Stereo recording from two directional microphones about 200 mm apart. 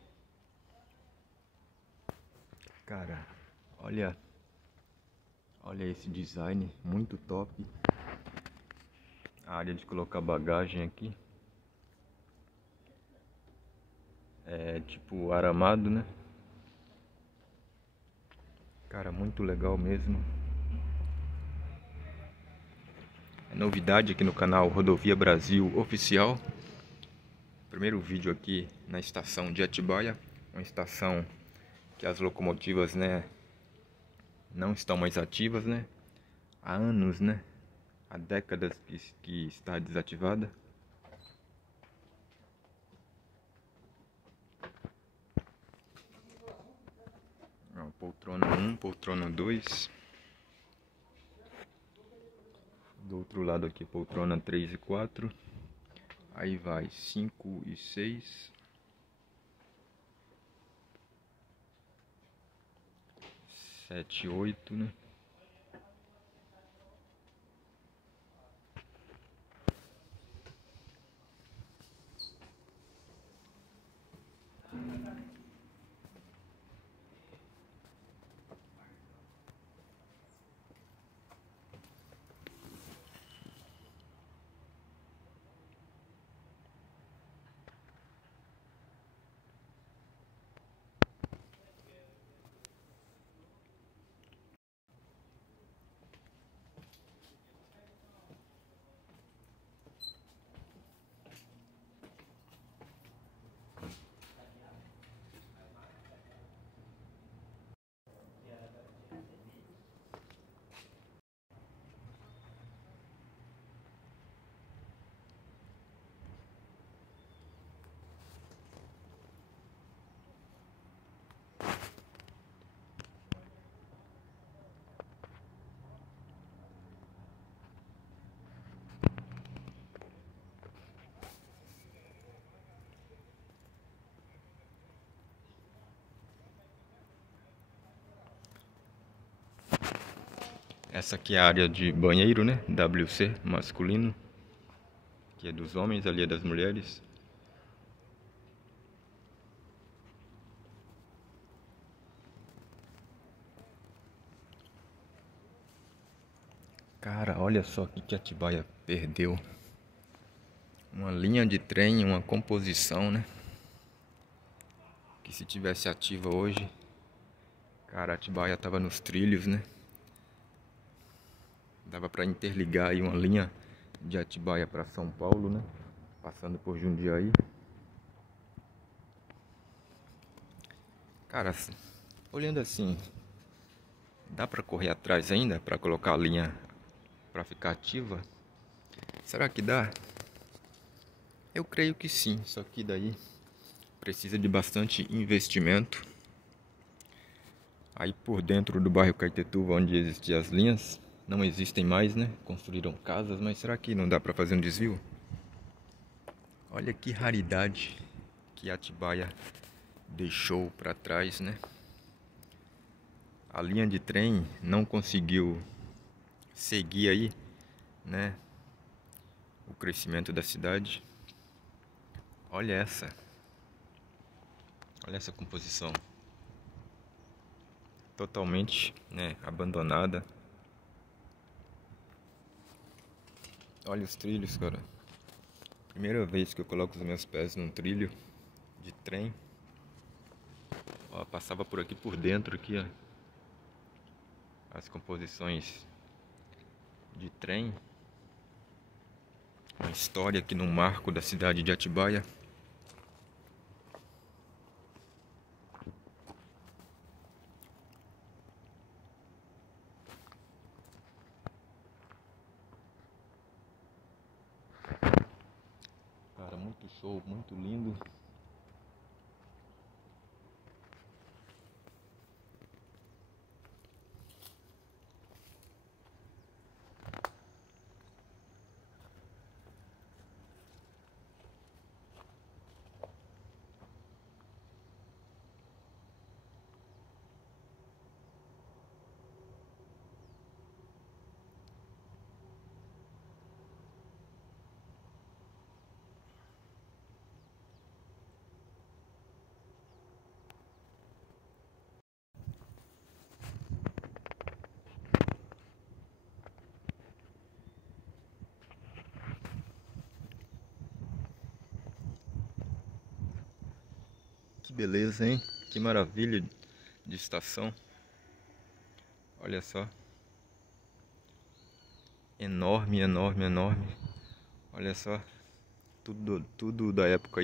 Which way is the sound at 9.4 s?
10° right (ahead or behind).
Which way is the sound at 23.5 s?
10° right (ahead or behind).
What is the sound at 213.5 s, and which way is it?
Speech, 10° right (ahead or behind).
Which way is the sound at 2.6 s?
15° right (ahead or behind).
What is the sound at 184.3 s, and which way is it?
Speech, 5° right (ahead or behind).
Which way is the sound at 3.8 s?
5° right (ahead or behind).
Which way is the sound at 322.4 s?
5° right (ahead or behind).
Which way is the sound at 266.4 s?
30° right (ahead or behind).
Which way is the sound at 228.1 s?
5° right (ahead or behind).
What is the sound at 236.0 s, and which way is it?
Speech, 10° right (ahead or behind).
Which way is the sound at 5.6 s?
Centre (ahead or behind).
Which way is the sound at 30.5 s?
15° right (ahead or behind).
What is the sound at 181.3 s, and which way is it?
Speech, 5° right (ahead or behind).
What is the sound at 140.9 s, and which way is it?
Speech, centre (ahead or behind).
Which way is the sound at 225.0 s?
15° right (ahead or behind).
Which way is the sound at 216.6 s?
5° right (ahead or behind).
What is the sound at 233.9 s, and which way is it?
Speech, 5° right (ahead or behind).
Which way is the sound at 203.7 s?
10° right (ahead or behind).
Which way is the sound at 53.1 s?
20° right (ahead or behind).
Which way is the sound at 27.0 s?
5° right (ahead or behind).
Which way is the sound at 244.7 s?
5° right (ahead or behind).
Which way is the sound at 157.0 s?
10° right (ahead or behind).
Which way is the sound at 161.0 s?
5° right (ahead or behind).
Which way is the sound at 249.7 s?
Centre (ahead or behind).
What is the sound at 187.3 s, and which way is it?
Speech, 10° right (ahead or behind).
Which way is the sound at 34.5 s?
10° right (ahead or behind).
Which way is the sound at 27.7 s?
5° right (ahead or behind).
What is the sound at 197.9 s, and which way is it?
Speech, 5° right (ahead or behind).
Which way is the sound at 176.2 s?
10° right (ahead or behind).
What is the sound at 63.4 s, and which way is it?
Speech, 10° right (ahead or behind).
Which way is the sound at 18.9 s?
10° right (ahead or behind).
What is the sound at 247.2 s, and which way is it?
Speech, 5° left (ahead or behind).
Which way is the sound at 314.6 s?
15° right (ahead or behind).